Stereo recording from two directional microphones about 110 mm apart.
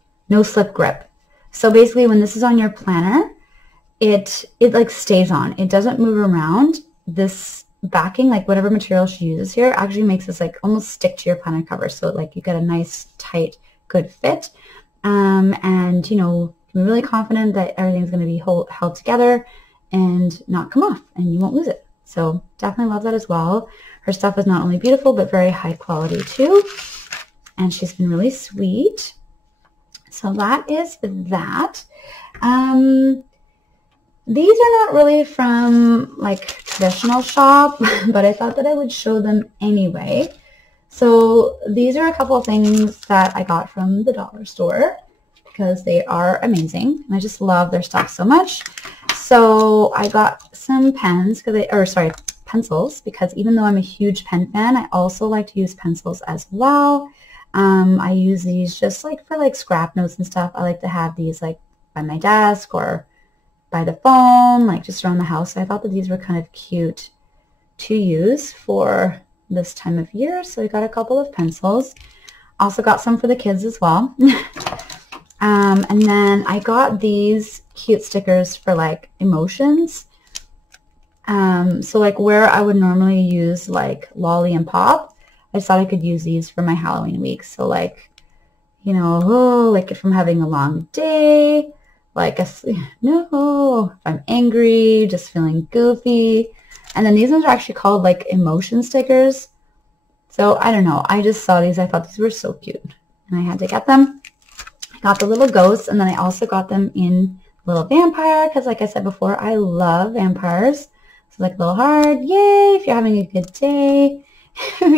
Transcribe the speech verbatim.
no slip grip. So basically when this is on your planner, it, it like stays on. It doesn't move around. This backing, like whatever material she uses here, actually makes this like almost stick to your planner cover. So like you get a nice, tight, good fit. Um, and, you know, be really confident that everything's going to be hold, held together and not come off, and you won't lose it. So definitely love that as well. Her stuff is not only beautiful, but very high quality too. And she's been really sweet. So that is that. Um, these are not really from like traditional shop, but I thought that I would show them anyway. So these are a couple of things that I got from the dollar store because they are amazing. And I just love their stuff so much. So I got some pens, because they, or sorry, pencils, because even though I'm a huge pen fan, I also like to use pencils as well. Um, I use these just like for like scrap notes and stuff. I like to have these like by my desk or by the phone, like just around the house. So I thought that these were kind of cute to use for this time of year. So I got a couple of pencils. Also got some for the kids as well. um, and then I got these cute stickers for like emotions. Um, so like where I would normally use like Lolly and Pop, I just thought I could use these for my Halloween week. So like, you know, oh, like if I'm having a long day, like a, no, if I'm angry, just feeling goofy. And then these ones are actually called like emotion stickers. So I don't know. I just saw these. I thought these were so cute. And I had to get them. I got the little ghosts. And then I also got them in little vampire. Because like I said before, I love vampires. So like a little heart. Yay. If you're having a good day.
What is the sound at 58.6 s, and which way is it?
Speech, 25° right (ahead or behind).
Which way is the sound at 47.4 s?
35° right (ahead or behind).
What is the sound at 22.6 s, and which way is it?
A woman's voice, 25° right (ahead or behind).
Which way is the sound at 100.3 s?
25° right (ahead or behind).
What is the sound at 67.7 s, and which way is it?
Speech, 25° right (ahead or behind).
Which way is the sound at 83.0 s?
20° right (ahead or behind).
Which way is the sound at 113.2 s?
25° right (ahead or behind).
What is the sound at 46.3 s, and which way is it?
Speech, 15° right (ahead or behind).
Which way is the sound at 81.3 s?
20° right (ahead or behind).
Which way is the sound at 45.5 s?
50° right (ahead or behind).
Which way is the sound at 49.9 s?
20° right (ahead or behind).